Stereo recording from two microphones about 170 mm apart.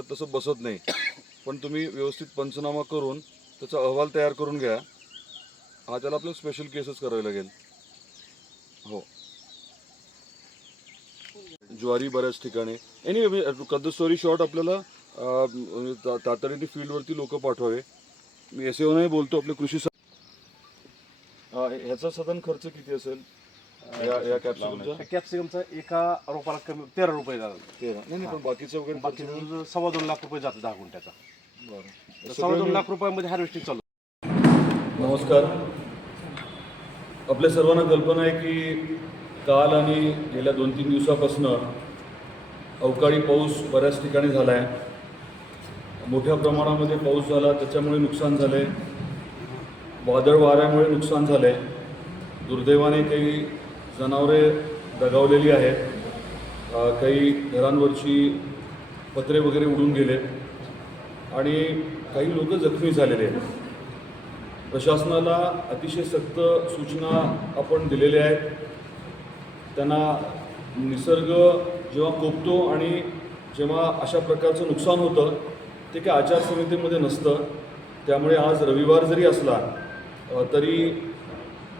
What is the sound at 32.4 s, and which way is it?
A man's voice, 5° left (ahead or behind).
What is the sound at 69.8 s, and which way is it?
A man's voice, centre (ahead or behind).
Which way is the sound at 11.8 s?
30° right (ahead or behind).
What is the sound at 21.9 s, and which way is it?
Speech, 5° right (ahead or behind).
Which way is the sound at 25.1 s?
20° left (ahead or behind).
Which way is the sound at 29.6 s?
15° left (ahead or behind).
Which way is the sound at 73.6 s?
Centre (ahead or behind).